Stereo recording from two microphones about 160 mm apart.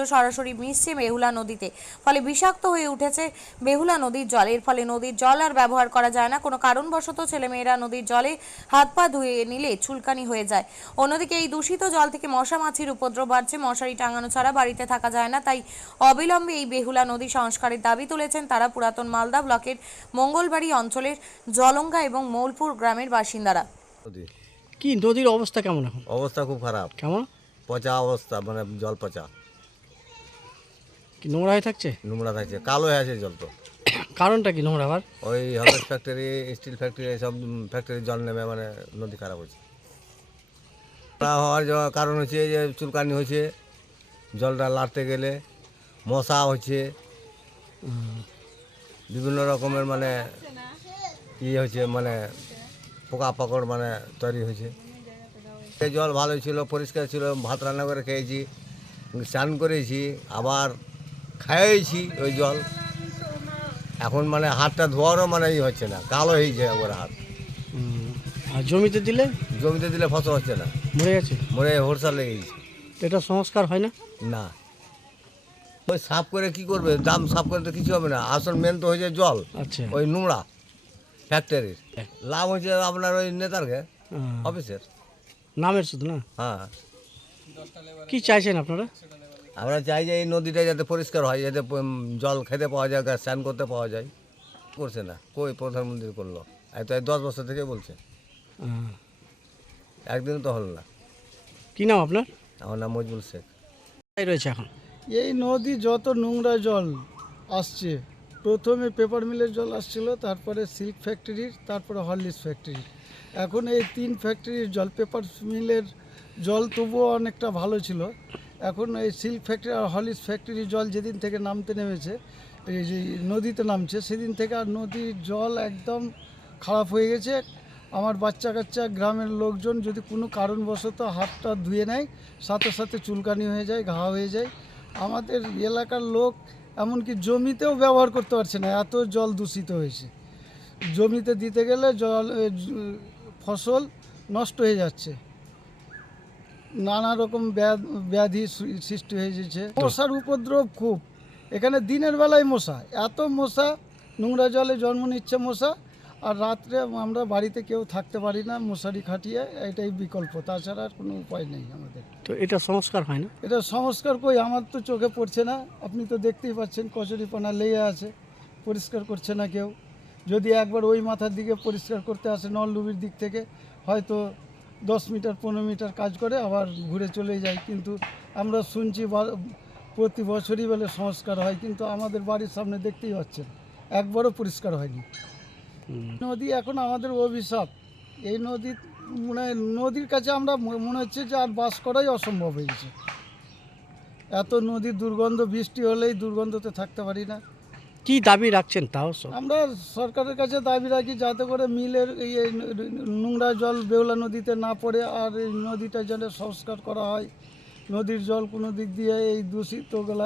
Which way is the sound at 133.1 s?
5° left (ahead or behind).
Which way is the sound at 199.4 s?
35° left (ahead or behind).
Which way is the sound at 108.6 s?
10° left (ahead or behind).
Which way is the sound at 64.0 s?
5° left (ahead or behind).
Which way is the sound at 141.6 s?
5° left (ahead or behind).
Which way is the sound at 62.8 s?
60° left (ahead or behind).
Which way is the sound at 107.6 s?
35° left (ahead or behind).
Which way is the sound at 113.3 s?
5° left (ahead or behind).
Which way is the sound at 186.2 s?
10° left (ahead or behind).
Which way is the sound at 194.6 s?
35° left (ahead or behind).